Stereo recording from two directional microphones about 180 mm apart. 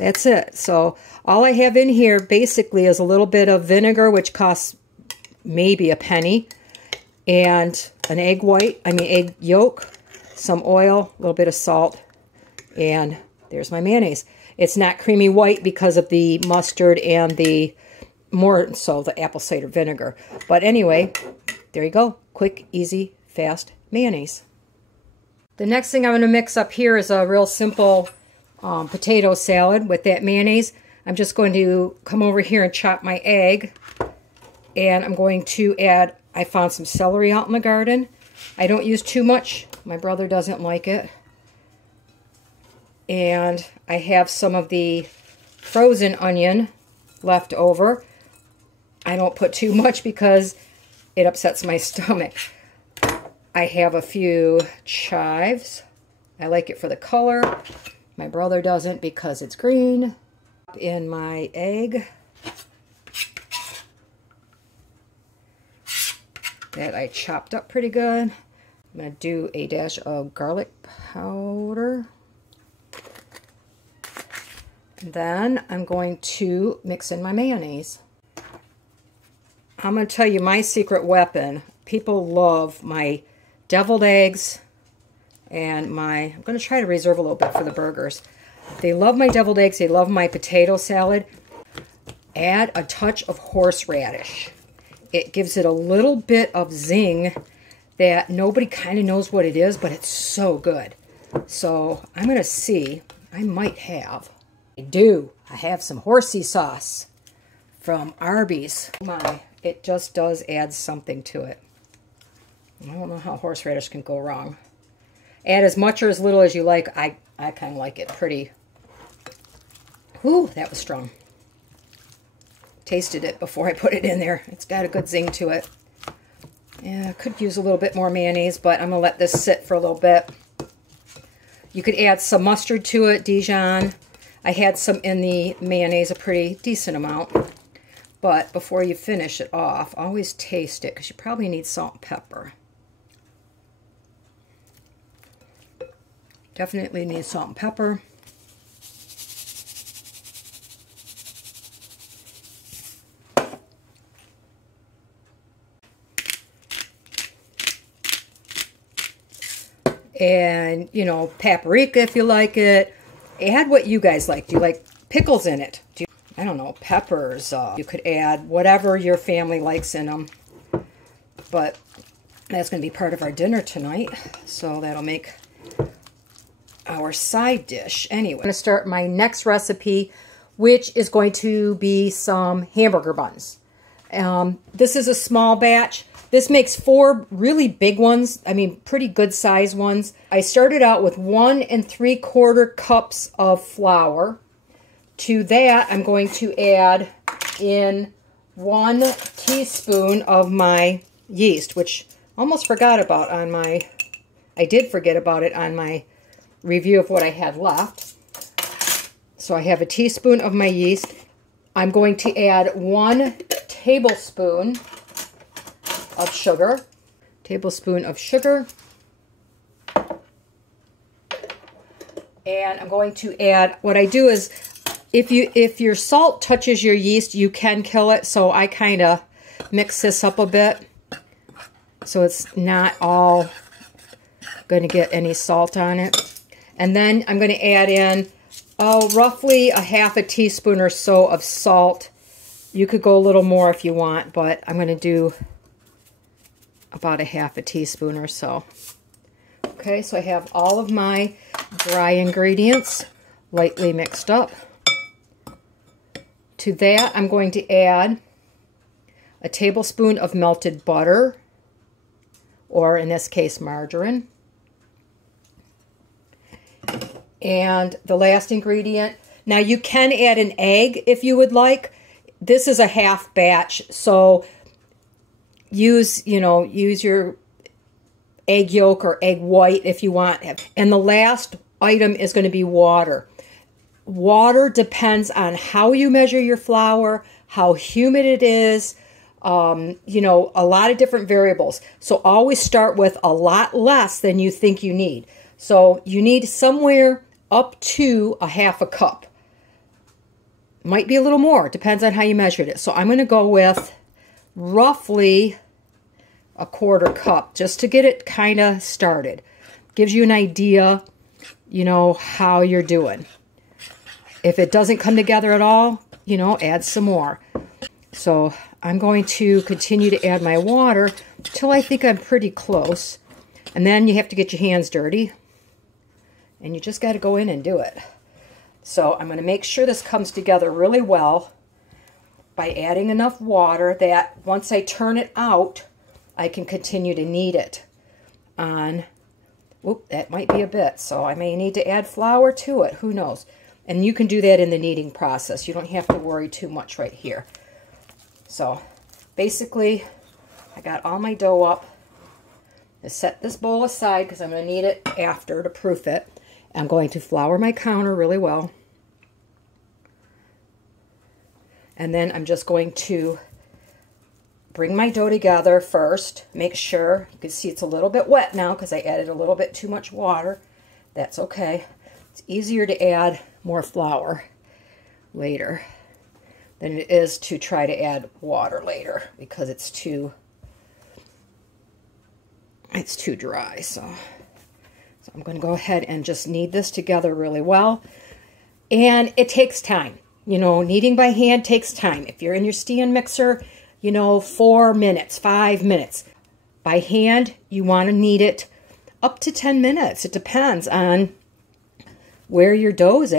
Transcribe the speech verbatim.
That's it. So all I have in here basically is a little bit of vinegar, which costs maybe a penny, and an egg white, I mean egg yolk, some oil, a little bit of salt, and there's my mayonnaise. It's not creamy white because of the mustard and the more so the apple cider vinegar. But anyway, there you go. Quick, easy, fast mayonnaise. The next thing I'm going to mix up here is a real simple um, potato salad with that mayonnaise. I'm just going to come over here and chop my egg. And I'm going to add, I found some celery out in the garden. I don't use too much. My brother doesn't like it. And I have some of the frozen onion left over. I don't put too much because it upsets my stomach. I have a few chives. I like it for the color. My brother doesn't because it's green. In my egg that I chopped up pretty good. I'm going to do a dash of garlic powder. And then I'm going to mix in my mayonnaise. I'm going to tell you my secret weapon. People love my deviled eggs and my, I'm going to try to reserve a little bit for the burgers. They love my deviled eggs. They love my potato salad. Add a touch of horseradish. It gives it a little bit of zing that nobody kind of knows what it is, but it's so good. So I'm going to see. I might have. I do. I have some horsey sauce from Arby's. My, it just does add something to it. I don't know how horseradish can go wrong. Add as much or as little as you like. I, I kind of like it pretty. Ooh, that was strong. Tasted it before I put it in there. It's got a good zing to it. Yeah, I could use a little bit more mayonnaise, but I'm going to let this sit for a little bit. You could add some mustard to it, Dijon. I had some in the mayonnaise, a pretty decent amount. But before you finish it off, always taste it because you probably need salt and pepper. Definitely need salt and pepper. And, you know, paprika if you like it. Add what you guys like. Do you like pickles in it? Do you, I don't know, peppers. Uh, you could add whatever your family likes in them. But that's going to be part of our dinner tonight. So that'll make our side dish. Anyway, I'm going to start my next recipe, which is going to be some hamburger buns. Um, this is a small batch. This makes four really big ones. I mean, pretty good size ones. I started out with one and three quarter cups of flour. To that, I'm going to add in one teaspoon of my yeast, which I almost forgot about on my, I did forget about it on my review of what I had left. So I have a teaspoon of my yeast. I'm going to add one tablespoon of sugar, tablespoon of sugar, And I'm going to add, what I do is, if you if your salt touches your yeast, you can kill it. So I kind of mix this up a bit so it's not all going to get any salt on it. And then I'm going to add in oh, roughly a half a teaspoon or so of salt. You could go a little more if you want, but I'm going to do about a half a teaspoon or so. Okay, so I have all of my dry ingredients lightly mixed up. To that, I'm going to add a tablespoon of melted butter, or in this case, margarine. And the last ingredient, now you can add an egg if you would like. This is a half batch, so use, you know, use your egg yolk or egg white if you want. And the last item is going to be water. Water depends on how you measure your flour, how humid it is, um, you know, a lot of different variables. So always start with a lot less than you think you need. So you need somewhere up to a half a cup. Might be a little more, depends on how you measured it. So I'm going to go with roughly a quarter cup just to get it kind of started. Gives you an idea, you know, how you're doing. If it doesn't come together at all, you know, add some more. So I'm going to continue to add my water till I think I'm pretty close. And then you have to get your hands dirty. And you just got to go in and do it. So I'm going to make sure this comes together really well by adding enough water that once I turn it out, I can continue to knead it on, whoop, that might be a bit, so I may need to add flour to it, who knows. And you can do that in the kneading process. You don't have to worry too much right here. So basically, I got all my dough up. I set this bowl aside because I'm going to need it after to proof it. I'm going to flour my counter really well. And then I'm just going to bring my dough together first. Make sure, you can see it's a little bit wet now because I added a little bit too much water. That's okay. It's easier to add more flour later than it is to try to add water later because it's too, it's too dry. So, so I'm going to go ahead and just knead this together really well. And it takes time. You know, kneading by hand takes time. If you're in your stand mixer, you know, four minutes, five minutes. By hand, you want to knead it up to ten minutes. It depends on where your dough is at.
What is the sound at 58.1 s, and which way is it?
Speech, 35° left (ahead or behind).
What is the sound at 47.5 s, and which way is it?
Speech, 35° left (ahead or behind).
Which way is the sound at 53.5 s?
50° left (ahead or behind).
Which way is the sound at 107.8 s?
60° left (ahead or behind).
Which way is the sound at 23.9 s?
35° left (ahead or behind).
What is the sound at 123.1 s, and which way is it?
Speech, 55° left (ahead or behind).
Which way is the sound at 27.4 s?
35° left (ahead or behind).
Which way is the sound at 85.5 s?
45° left (ahead or behind).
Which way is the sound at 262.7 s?
40° left (ahead or behind).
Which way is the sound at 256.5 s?
45° left (ahead or behind).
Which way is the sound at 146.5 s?
55° left (ahead or behind).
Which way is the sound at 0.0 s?
40° left (ahead or behind).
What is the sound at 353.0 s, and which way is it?
Speech, 50° left (ahead or behind).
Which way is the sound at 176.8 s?
55° left (ahead or behind).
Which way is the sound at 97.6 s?
50° left (ahead or behind).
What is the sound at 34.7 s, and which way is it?
Speech, 45° left (ahead or behind).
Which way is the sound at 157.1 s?
35° left (ahead or behind).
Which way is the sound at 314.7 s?
45° left (ahead or behind).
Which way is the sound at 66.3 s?
35° left (ahead or behind).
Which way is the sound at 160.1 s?
55° left (ahead or behind).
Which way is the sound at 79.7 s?
45° left (ahead or behind).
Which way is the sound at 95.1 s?
50° left (ahead or behind).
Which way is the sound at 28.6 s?
20° left (ahead or behind).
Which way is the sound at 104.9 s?
25° left (ahead or behind).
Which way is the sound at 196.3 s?
55° left (ahead or behind).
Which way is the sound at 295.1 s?
50° left (ahead or behind).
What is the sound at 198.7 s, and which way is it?
Cutlery, 55° left (ahead or behind).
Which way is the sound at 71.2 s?
25° left (ahead or behind).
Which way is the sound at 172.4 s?
55° left (ahead or behind).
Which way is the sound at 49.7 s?
60° left (ahead or behind).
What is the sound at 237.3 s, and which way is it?
Speech, 45° left (ahead or behind).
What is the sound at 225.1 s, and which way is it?
Cutlery, 45° left (ahead or behind).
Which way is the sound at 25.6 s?
Centre (ahead or behind).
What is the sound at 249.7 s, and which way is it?
Speech, 55° left (ahead or behind).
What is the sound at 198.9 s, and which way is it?
Cutlery, 35° left (ahead or behind).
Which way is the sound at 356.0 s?
40° left (ahead or behind).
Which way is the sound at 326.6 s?
45° left (ahead or behind).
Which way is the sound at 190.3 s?
45° left (ahead or behind).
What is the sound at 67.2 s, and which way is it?
Speech, 50° left (ahead or behind).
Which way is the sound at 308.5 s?
45° left (ahead or behind).